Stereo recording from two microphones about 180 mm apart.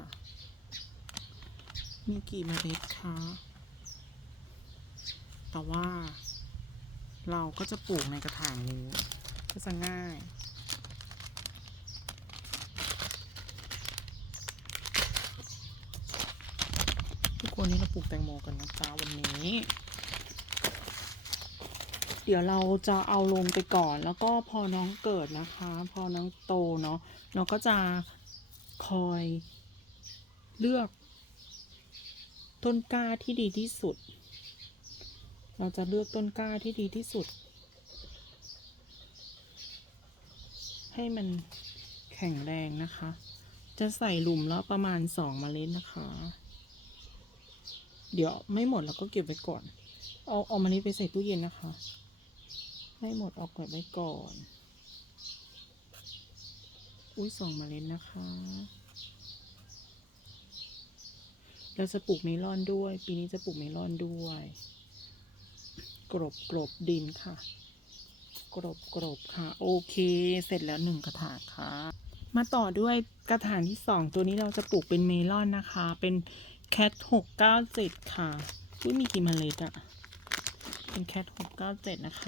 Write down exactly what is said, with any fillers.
มีกี่เมล็ดคะแต่ว่าเราก็จะปลูกในกระถางนี้ก็จะง่ายทุกคนนี้เราปลูกแตงโมกันนะจ๊ะวันนี้เดี๋ยวเราจะเอาลงไปก่อนแล้วก็พอน้องเกิดนะคะพอน้องโตเนาะเราก็จะคอยเลือกต้นกล้าที่ดีที่สุดเราจะเลือกต้นกล้าที่ดีที่สุดให้มันแข็งแรงนะคะจะใส่หลุมแล้วประมาณสองเมล็ดนะคะเดี๋ยวไม่หมดเราก็เก็บไว้ก่อนเอาเอาเมล็ดไปใส่ตู้เย็นนะคะไม่หมดเอาเก็บไว้ก่อนอุ้ยสองเมล็ดนะคะเราจะปลูกเมลอนด้วยปีนี้จะปลูกเมลอนด้วยกรบกรบดินค่ะกรบกรบค่ะโอเคเสร็จแล้วหนึ่งกระถางค่ะมาต่อด้วยกระถางที่สองตัวนี้เราจะปลูกเป็นเมลอนนะคะเป็นแคทหกเก้าเจ็ดค่ะอุ้ยมีกี่เมล็ดอะเป็นแคทหกเก้าเจ็ดนะคะ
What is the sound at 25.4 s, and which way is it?
Speech, 20° left (ahead or behind).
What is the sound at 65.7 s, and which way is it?
Speech, 45° left (ahead or behind).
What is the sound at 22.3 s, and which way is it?
Speech, 50° left (ahead or behind).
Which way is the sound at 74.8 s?
40° left (ahead or behind).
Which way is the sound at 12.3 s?
15° right (ahead or behind).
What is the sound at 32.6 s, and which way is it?
Speech, 40° left (ahead or behind).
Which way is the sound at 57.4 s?
50° left (ahead or behind).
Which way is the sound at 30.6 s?
40° left (ahead or behind).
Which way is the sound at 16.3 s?
5° right (ahead or behind).